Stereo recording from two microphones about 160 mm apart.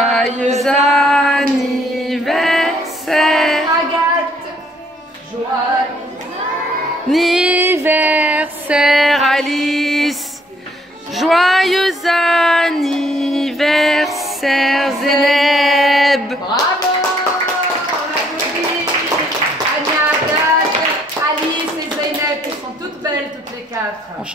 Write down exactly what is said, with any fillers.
Joyeux anniversaire Agathe. Joyeux anniversaire Alice. Joyeux anniversaire Zéneb. Bravo. Alice et Zeynep, elles sont toutes belles toutes les quatre.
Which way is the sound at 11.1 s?
Centre (ahead or behind).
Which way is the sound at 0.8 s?
Centre (ahead or behind).